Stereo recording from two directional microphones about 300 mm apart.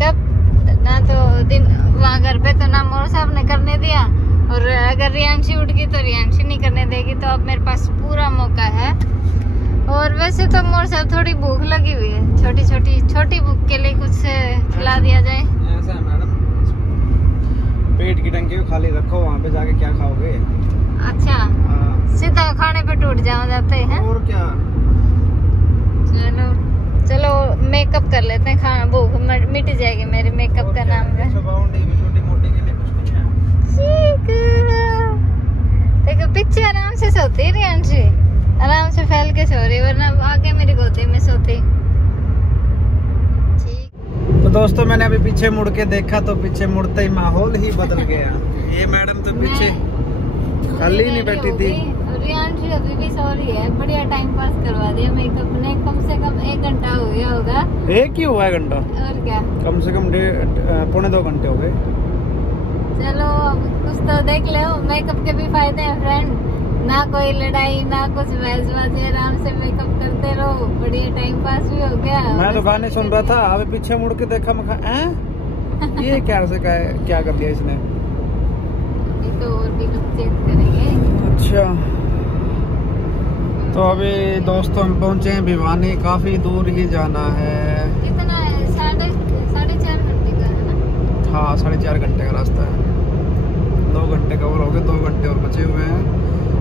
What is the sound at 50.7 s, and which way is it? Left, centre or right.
Speech, centre.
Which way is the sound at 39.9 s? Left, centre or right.
Centre.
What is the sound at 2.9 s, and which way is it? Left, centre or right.
Vehicle, centre.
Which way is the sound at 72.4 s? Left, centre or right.
Centre.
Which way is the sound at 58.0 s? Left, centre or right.
Centre.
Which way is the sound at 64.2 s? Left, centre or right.
Centre.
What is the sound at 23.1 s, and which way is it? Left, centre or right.
Speech, centre.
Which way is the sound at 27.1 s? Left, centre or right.
Centre.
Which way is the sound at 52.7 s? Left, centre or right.
Centre.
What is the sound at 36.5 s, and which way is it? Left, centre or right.
Speech, centre.